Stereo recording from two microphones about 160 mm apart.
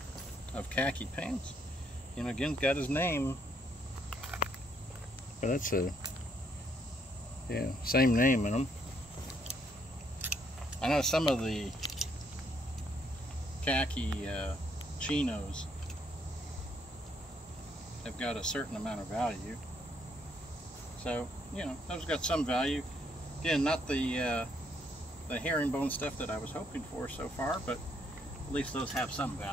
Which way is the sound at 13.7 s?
10° left (ahead or behind).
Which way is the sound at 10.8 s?
5° left (ahead or behind).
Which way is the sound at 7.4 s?
75° left (ahead or behind).